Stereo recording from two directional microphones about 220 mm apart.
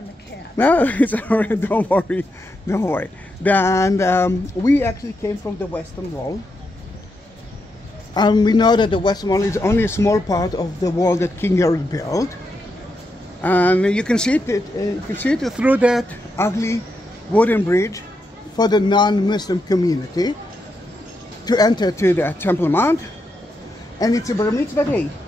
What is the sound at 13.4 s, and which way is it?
Speech, 10° left (ahead or behind).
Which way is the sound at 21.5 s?
20° left (ahead or behind).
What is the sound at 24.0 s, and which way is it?
Speech, 15° left (ahead or behind).